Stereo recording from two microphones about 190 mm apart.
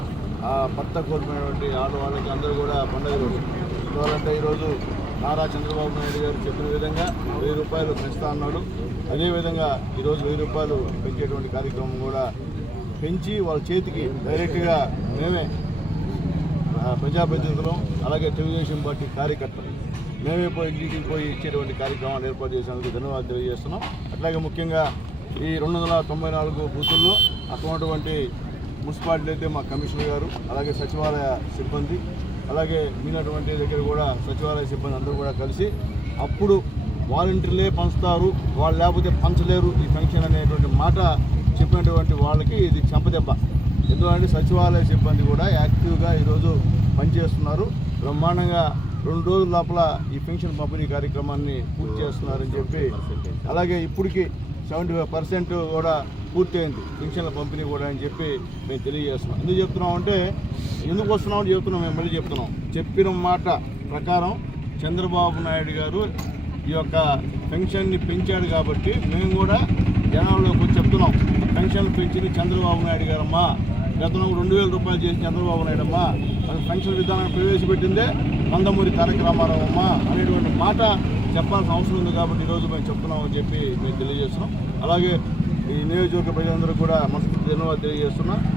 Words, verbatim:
ఆ భర్త కోల్పోయినటువంటి ఆడవాళ్ళకి అందరూ కూడా పండుగ రోజు. ఎందువల్లంటే ఈరోజు నారా చంద్రబాబు నాయుడు గారు చెప్పిన విధంగా వెయ్యి రూపాయలు పెంచుతా అన్నాడు. అదేవిధంగా ఈరోజు వెయ్యి రూపాయలు పెంచేటువంటి కార్యక్రమం కూడా పెంచి వాళ్ళ చేతికి డైరెక్ట్గా మేమే ప్రజాప్రతినిధులం, అలాగే తెలుగుదేశం పార్టీ కార్యకర్తలు మేమే పోయి ఇంటికి పోయి ఇచ్చేటువంటి కార్యక్రమాన్ని ఏర్పాటు చేసినందుకు ధన్యవాదాలు తెలియజేస్తున్నాం. అట్లాగే ముఖ్యంగా ఈ రెండు వందల తొంభై నాలుగు బూతుల్లో అటువంటి మున్సిపాలిటీ అయితే మా కమిషనర్ గారు, అలాగే సచివాలయ సిబ్బంది, అలాగే మీనటువంటి దగ్గర కూడా సచివాలయ సిబ్బంది అందరూ కూడా కలిసి అప్పుడు వాలంటీర్లే పంచుతారు, వాళ్ళు లేకపోతే పంచలేరు ఈ పెన్షన్ అనేటువంటి మాట చెప్పినటువంటి వాళ్ళకి ఇది చెంపదెబ్బ. ఎందుకంటే సచివాలయ సిబ్బంది కూడా యాక్టివ్గా ఈరోజు పనిచేస్తున్నారు. బ్రహ్మాండంగా రెండు రోజుల లోపల ఈ పెన్షన్ పంపిణీ కార్యక్రమాన్ని పూర్తి చేస్తున్నారని చెప్పి, అలాగే ఇప్పటికీ సెవెంటీ ఫైవ్ పర్సెంట్ కూడా పూర్తయింది పెన్షన్ల పంపిణీ కూడా అని చెప్పి మేము తెలియజేస్తున్నాం. ఎందుకు చెప్తున్నామంటే ఎందుకు వస్తున్నామని చెప్తున్నాం, మేము మళ్ళీ చెప్తున్నాం. చెప్పిన మాట ప్రకారం చంద్రబాబు నాయుడు గారు ఈ యొక్క పెన్షన్ని పెంచాడు కాబట్టి మేము కూడా జనాల్లోకి వచ్చి చెప్తున్నాం. పెన్షన్లు పెంచింది చంద్రబాబు నాయుడు గారమ్మా, గతంలో రెండు వేల రూపాయలు చేసి చంద్రబాబు నాయుడు అమ్మా, అది పెన్షన్ విధానాన్ని ప్రవేశపెట్టిందే నందమూరి తారక రామారావు అమ్మ అనేటువంటి మాట చెప్పాల్సిన అవసరం ఉంది కాబట్టి ఈరోజు మేము చెప్తున్నామని చెప్పి మేము తెలియజేస్తున్నాం. అలాగే ఈ నియోజకవర్గ ప్రజలందరూ కూడా మనసు ధన్యవాదాలు తెలియజేస్తున్నాం.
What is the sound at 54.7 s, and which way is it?
Speech, 15° left (ahead or behind).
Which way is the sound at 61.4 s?
25° left (ahead or behind).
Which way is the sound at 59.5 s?
20° left (ahead or behind).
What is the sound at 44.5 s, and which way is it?
Speech, 20° left (ahead or behind).